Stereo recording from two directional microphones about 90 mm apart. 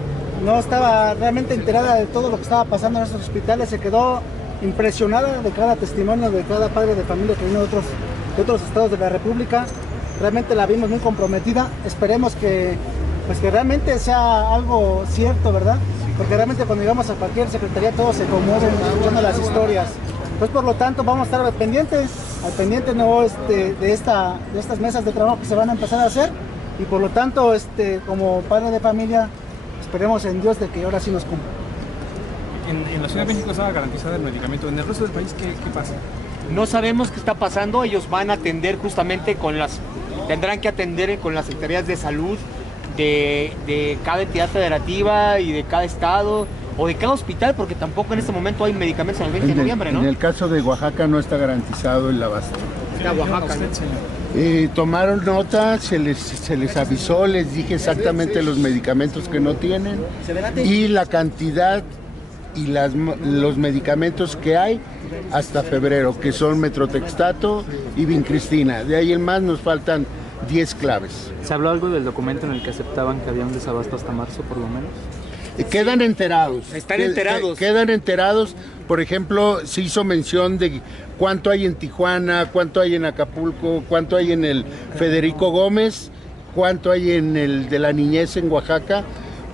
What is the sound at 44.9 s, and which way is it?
Speech, 5° right (ahead or behind).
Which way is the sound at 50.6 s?
Centre (ahead or behind).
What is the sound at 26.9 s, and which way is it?
Speech, centre (ahead or behind).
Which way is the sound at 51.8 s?
25° left (ahead or behind).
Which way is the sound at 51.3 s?
10° left (ahead or behind).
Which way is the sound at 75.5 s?
5° right (ahead or behind).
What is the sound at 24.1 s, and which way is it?
Speech, 40° left (ahead or behind).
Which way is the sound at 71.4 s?
50° right (ahead or behind).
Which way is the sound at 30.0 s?
10° left (ahead or behind).